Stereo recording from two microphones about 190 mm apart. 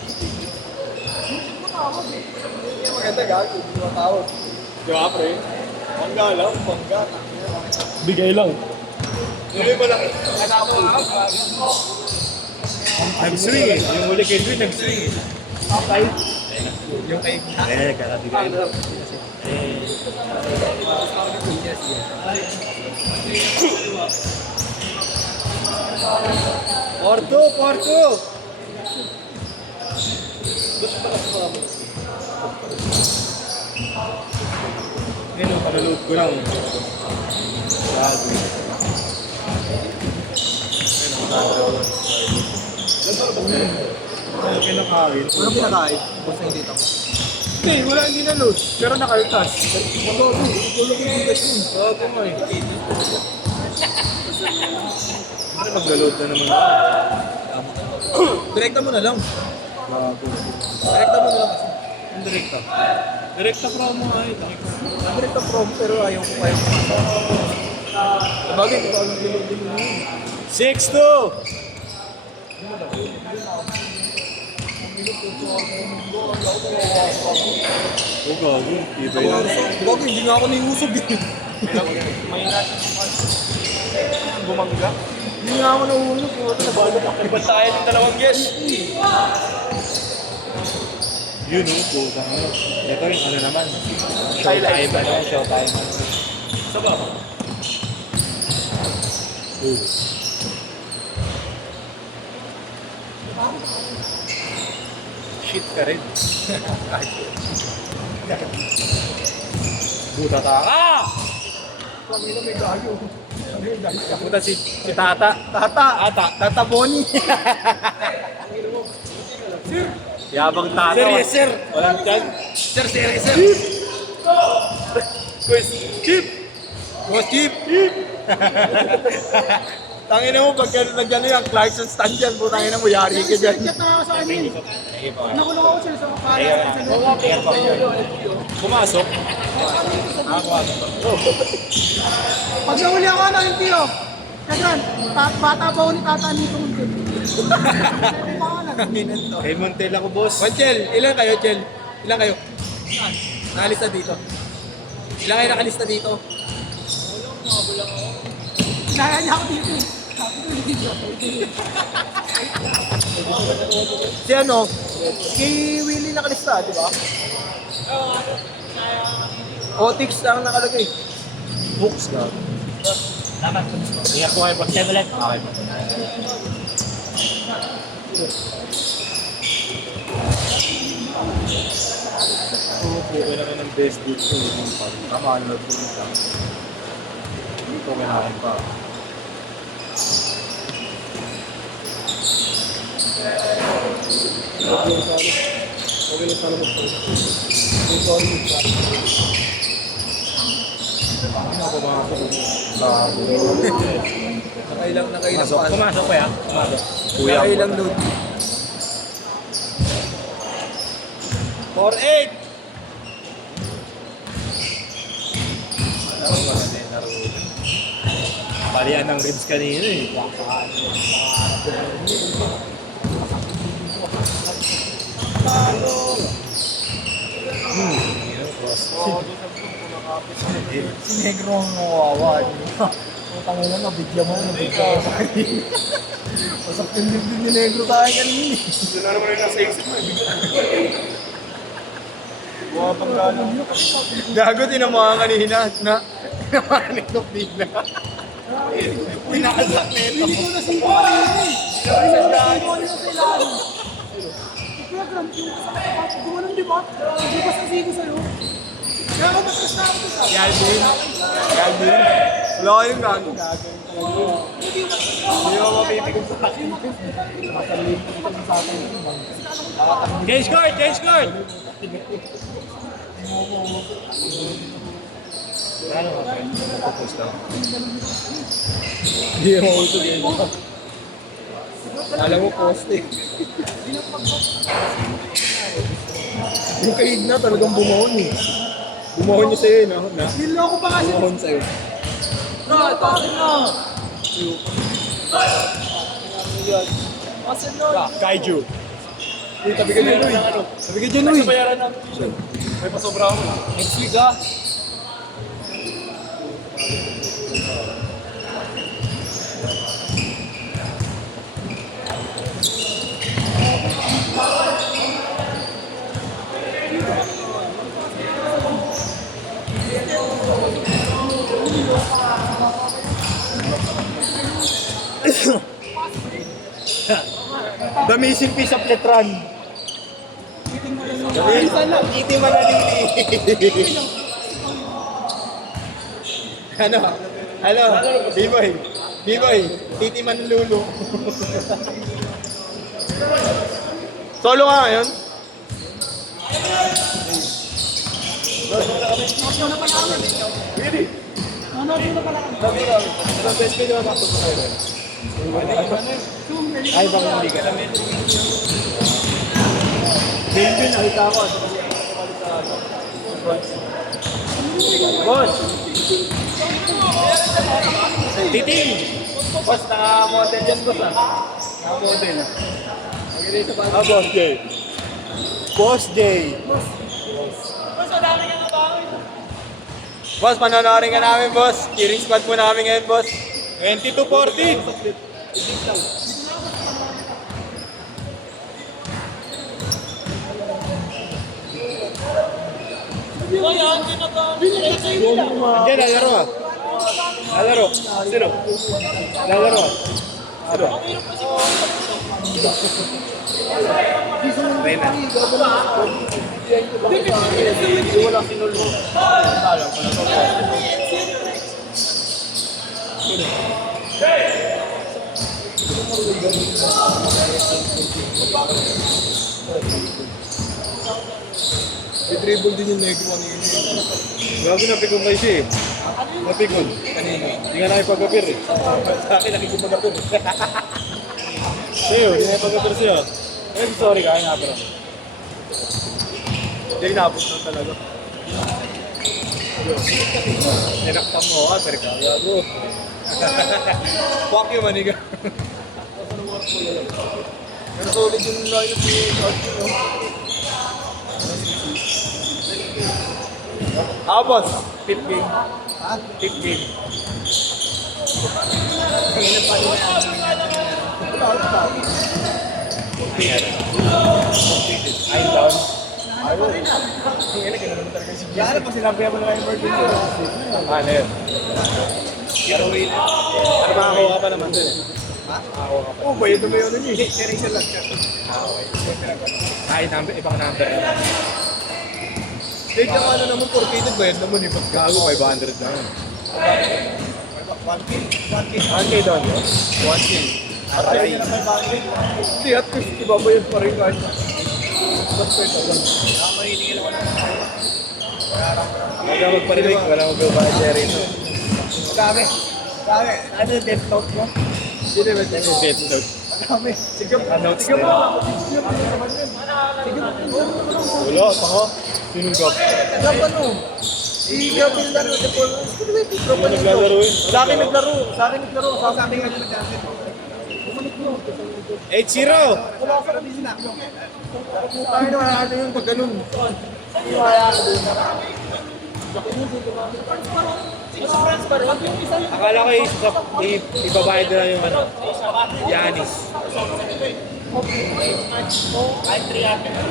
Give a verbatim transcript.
Maganda gagawin, hindi mo tawag. Di ba, pre? Pangga lang, pangga. Bigay lang. Hindi mo lang, anak mo ako. Nag-swing eh. Yung huli kay Dwayne, nag-swing eh. Okay. Yung kay... Eh, kakabigay lang. Eh... Porto, Porto! Ngayon, palalood ko lang. Bago. Ano pinakain? Ano pinakain? Basta hindi dito. Hindi, wala hindi na load. Pero nakaltas. Ito, tulog yung bigas yun. Oo, ito nga eh. Ano nag-load na naman ako? Direkta mo na lang. Direkta mo na lang kasi. Ang direkta? Direkta promo nga eh. Direkta promo pero ayaw ko kayo kumasa. Sabagay, ito ang nag-load din mo yun. six two! Oh, gago. Iba yun. Gago, hindi nga ako naiusog yun. May natin yung bumangga. Hindi nga ako nahulog. Nabal tayo ng dalawang guest. Yun o, puta nga. Ito yung ano naman. Showtime ano, showtime ano. Saba ba? Oo. Shit ka rin. Buta taka! Pamila may gayo. Buta si, si Tata. Tata! Tata! Tata Bonnie! Sir! Yabang Tata. Sir, yes sir! Walang chan. Sir, sir, yes sir! Quiz! Chip! Quiz, Chip! Chip! Tangina mo, pag nandiyan yan, Clarkson stand dyan po, tangina mo, yari ka dyan. Chat na ako sa amin. Nakulong ako sila sa kapala. Pumasok? Ah, pumasok. Pag nahuli ako, ano, hindi o. Kagran, bata pa ako ni Tata nito Montel. Kay Montel ako, boss. Chel, ilan kayo, Chel? Ilan kayo? Nakalista dito. Ilan kayo nakalista dito? Walang, mabulang ako. Naya niya ako dito. Si ano, si Willie nakalista, di ba? Oo. Otix lang nakalagay. Books ka. Dapat. Hindi ako kayo pag-sevelet. Okay po. Oo po, kaya naman ng best dito. Tama, ano po nito. Hindi ko kinahin pa. Okay na sana mag-post. Sorry mag-post. Ano ako mga ako? Nakailang, nakailang pa. Pumasok ko yan? Pumasok. Nakailang load. four eight! Parihan ng ribs kanina eh. Hmm. Si Negro ang nawawa. Ang tangin na, nabigyan mo, nabigyan mo sa akin. Pasap yung libid ni Negro sa akin kanina. Doon na naman yung nasa exit mo, nabigyan. Buha pang gano'n. Gago, tinamaan kanina na tinamaan ni Topina. Pinakasak na ito. Hindi ko na sa buhay yun eh. Hindi ko na sa buhay yun sa ilalim. Kaya grand yung kasama ka pa. Gumanon di ba? Hindi ba sa sige sa'yo? Kaya ako matras na ako sa Galvin. Galvin. Wala ko yung gago. Hindi mo mapipigil sa akin. Change card! Change card! Ano ba? Focus lang. Hindi mo ito din. Alam mo, poste. Yung kay Igna talagang bumahon eh. Bumahon niya sa'yo, no? Na? Niloko pa kasi. Bumahon sa'yo. No, pasin na! Pasin na! Kaiju. Uy, tabi ka dyan, Uy. Tabi ka dyan, Uy. Sa bayaran ng tuition. May pasobra ako. Next week, ah. The missing piece of Letran. Iti manalili. Ano? Ano? B-boy. B-boy. Iti manlulu. Solo ka ngayon? Solo na pala kami. Really? Ano na pala kami? Ang best ko naman ako sa kayo. Ay, baka hindi ka namin. Benjo, nakita ko. Boss! Titing! Boss, naka-model dyan, boss ah. Naka-model. Ah, Boss Jay. Boss Jay. Boss. Boss, madami ka na ba? Boss, manonorin ka namin, boss. Cheering squad mo namin ngayon, boss. twenty-two forty. Diyan, lalaro ah. Lalaro. Sino? Lalaro ah. Sino? Reyna. Wala sinulong. I-dribble din yung negro ano yun. Grabe napikon kayo siya eh. Napikon. Kanina. Hindi nga nakipag-apir eh. Sa akin nakikipag-apir. Sa'yo, hindi nakipag-apir siya. Eh, sorry ka, nga pero. Hindi nabot lang talaga. Ninakpan mo ka, sir ka. Gago. Fuck you, maniga. Pero solid yung line of the George, no? Ah, boss. Fifth game. Ha? Fifth game. Ilan pa rin yan? I'm down. I will. Tingnan na, gano'n talaga si Jay. Kaya na, pag sinabi mo na yung birthday ko. Ano yun? Giveaway na. Ano makakuha ka pa naman dun eh? Ha? Makakuha ka pa. Oo, bayad na may ano niyo eh. Sharing siya lang siya. Ah, okay. Ay, number, ibang number. Eh, kaya ano naman, forfeited bayad naman eh. Pag gago, five hundred na yun. one K? one K doon yun? one K. Aray. Hindi, at least ibabayad pa rin kahit. Basta ito lang. Ako mahilingan ako ng wala magparinig, wala magpapayad siya rin. Dami. Dami. Ano yung death note mo? Hindi naman tayo yung death note. Dami. Sige mo. Notes din. Sige mo. Wala, pako. Sinong gap? Gap ano? I-gap yung laro. Sino naglalaro yun? Sa akin naglaro. Sa akin naglaro. Sa akin naglaro. eight zero! Wala ka sa kabisi na. Tayo na wala natin yung pag ganun. Akala ko ibabayad na lang yung ano, Yanis.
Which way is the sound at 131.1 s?
15° left (ahead or behind).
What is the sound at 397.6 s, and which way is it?
Speech, 45° left (ahead or behind).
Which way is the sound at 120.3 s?
10° right (ahead or behind).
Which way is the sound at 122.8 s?
65° left (ahead or behind).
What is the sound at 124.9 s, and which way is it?
Snicker, 15° right (ahead or behind).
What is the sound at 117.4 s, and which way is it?
Snicker, 10° right (ahead or behind).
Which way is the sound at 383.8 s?
35° right (ahead or behind).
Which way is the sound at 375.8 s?
25° right (ahead or behind).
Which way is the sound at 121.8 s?
35° left (ahead or behind).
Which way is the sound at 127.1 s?
65° left (ahead or behind).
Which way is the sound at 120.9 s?
45° left (ahead or behind).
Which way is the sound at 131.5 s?
Centre (ahead or behind).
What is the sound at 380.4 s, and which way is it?
A man's voice, 5° right (ahead or behind).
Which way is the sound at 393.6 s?
35° right (ahead or behind).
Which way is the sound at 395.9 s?
40° left (ahead or behind).